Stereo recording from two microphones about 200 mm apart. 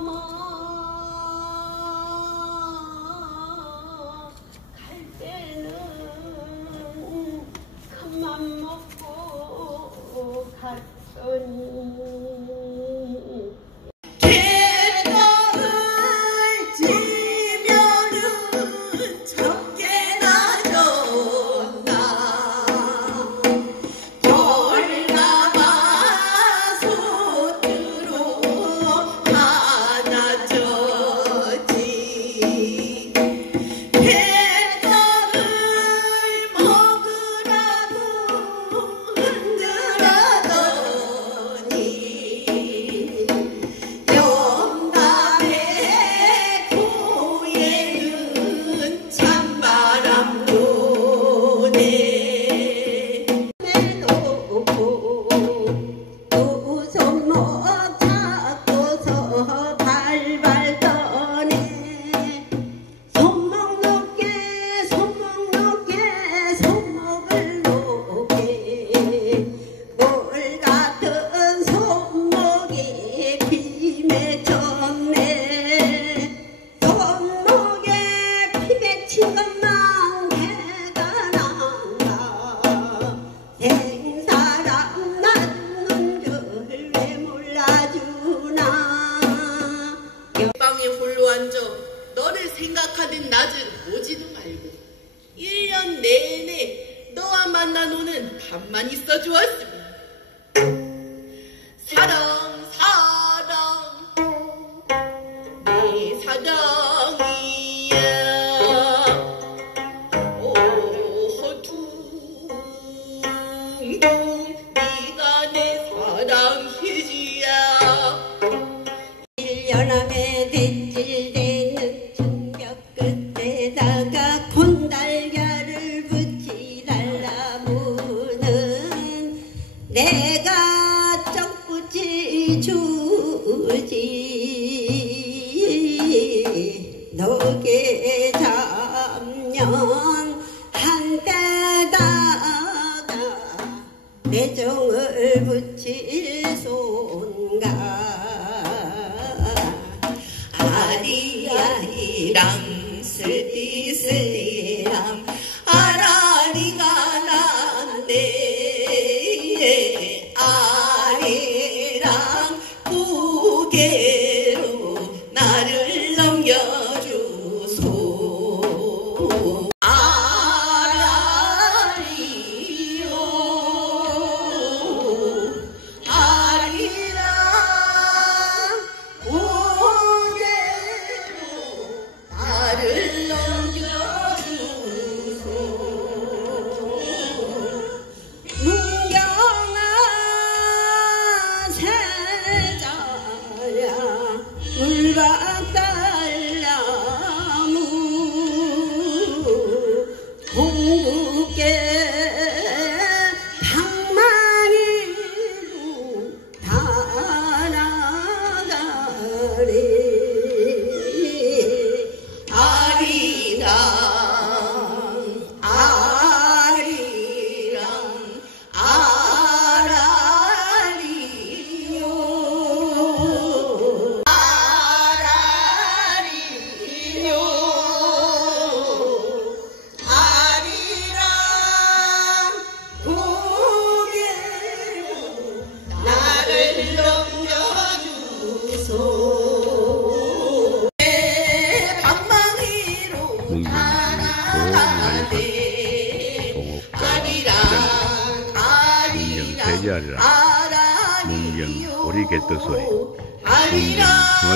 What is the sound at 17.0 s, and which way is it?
Music, 80° right.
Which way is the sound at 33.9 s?
75° right (ahead or behind).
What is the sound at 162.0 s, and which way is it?
Music, 45° right (ahead or behind).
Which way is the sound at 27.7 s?
80° right.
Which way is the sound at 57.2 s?
50° right (ahead or behind).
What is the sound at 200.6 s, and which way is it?
Music, 50° right (ahead or behind).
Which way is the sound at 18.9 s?
85° right.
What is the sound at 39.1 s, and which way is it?
Carnatic music, 60° right (ahead or behind).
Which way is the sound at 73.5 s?
60° right (ahead or behind).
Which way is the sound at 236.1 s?
55° right (ahead or behind).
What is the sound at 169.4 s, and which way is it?
Music, 50° right (ahead or behind).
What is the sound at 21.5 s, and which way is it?
Music, 60° right (ahead or behind).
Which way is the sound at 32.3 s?
60° right (ahead or behind).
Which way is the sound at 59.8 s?
90° right.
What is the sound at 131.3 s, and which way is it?
Music, 50° right (ahead or behind).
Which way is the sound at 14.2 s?
50° right (ahead or behind).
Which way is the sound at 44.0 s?
55° right (ahead or behind).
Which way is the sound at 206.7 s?
50° right (ahead or behind).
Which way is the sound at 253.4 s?
50° right (ahead or behind).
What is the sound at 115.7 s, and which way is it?
Music, 60° right (ahead or behind).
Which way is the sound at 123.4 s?
50° right (ahead or behind).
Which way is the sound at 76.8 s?
55° right (ahead or behind).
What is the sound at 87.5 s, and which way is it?
Music, 55° right (ahead or behind).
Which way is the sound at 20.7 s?
90° right.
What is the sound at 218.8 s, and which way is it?
Carnatic music, 50° right (ahead or behind).